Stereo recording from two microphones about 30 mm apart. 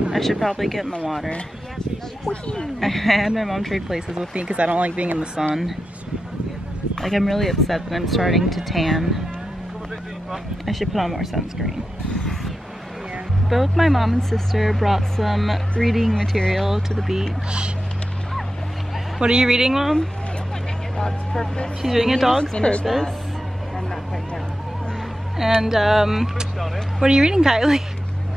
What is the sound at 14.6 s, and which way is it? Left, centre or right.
Speech, centre.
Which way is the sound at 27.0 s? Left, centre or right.
Right.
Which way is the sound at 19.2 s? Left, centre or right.
Right.